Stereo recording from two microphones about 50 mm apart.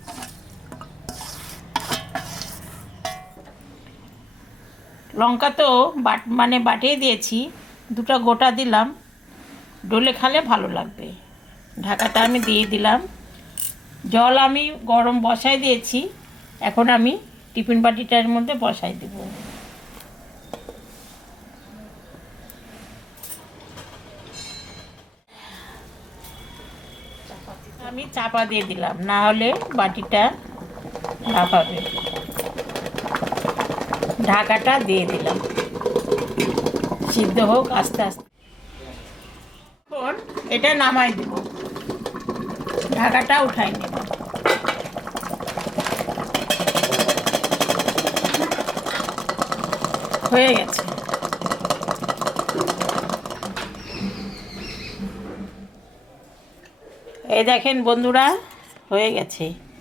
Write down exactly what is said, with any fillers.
লঙ্কা তো বাট মানে বাটিয়ে দিয়েছি, দুটো গোটা দিলাম, ডলে খেলে ভালো লাগবে। ঢাকাটা আমি দিয়ে দিলাম। জল আমি গরম বসাই দিয়েছি, এখন আমি টিফিন বাটিটার মধ্যে বসাই দেব। আমি চাপা দিয়ে দিলাম, না হলে বাটিটা লাফাবে। ঢাকাটা দিয়ে দিলাম, সিদ্ধ হোক আস্তে আস্তে। এখন এটা নামাই দেব, ঢাকাটা উঠাই নেব। হয়ে গেছে। এই দেখেন বন্ধুরা, হয়ে গেছে।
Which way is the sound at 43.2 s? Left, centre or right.
Centre.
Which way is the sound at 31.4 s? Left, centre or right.
Centre.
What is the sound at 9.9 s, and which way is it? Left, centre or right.
A woman's voice, left.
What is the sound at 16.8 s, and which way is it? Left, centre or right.
Speech, left.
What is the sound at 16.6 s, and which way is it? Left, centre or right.
A woman's voice, centre.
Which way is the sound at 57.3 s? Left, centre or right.
Left.